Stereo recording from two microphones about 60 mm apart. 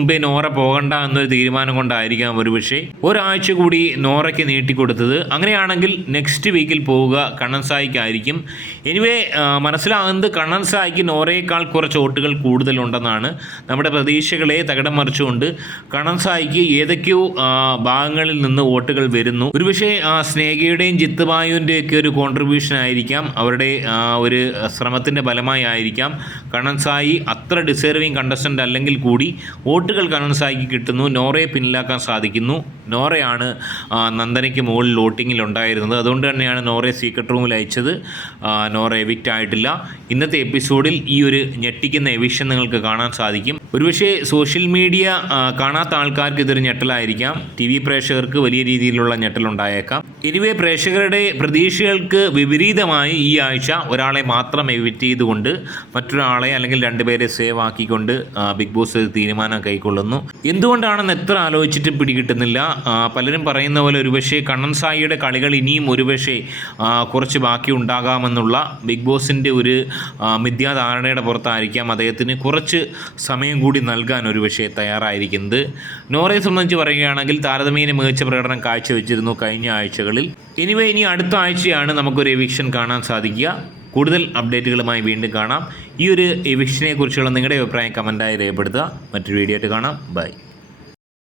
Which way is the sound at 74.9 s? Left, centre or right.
Right.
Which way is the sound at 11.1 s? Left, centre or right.
Right.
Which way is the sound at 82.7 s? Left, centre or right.
Right.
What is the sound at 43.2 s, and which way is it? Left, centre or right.
Speech, right.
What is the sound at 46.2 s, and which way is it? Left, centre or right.
A man's voice, right.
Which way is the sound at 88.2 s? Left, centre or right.
Right.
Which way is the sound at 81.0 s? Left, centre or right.
Right.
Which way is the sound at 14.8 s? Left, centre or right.
Right.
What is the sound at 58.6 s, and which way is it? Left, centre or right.
A man's voice, right.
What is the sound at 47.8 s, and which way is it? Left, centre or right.
Speech, right.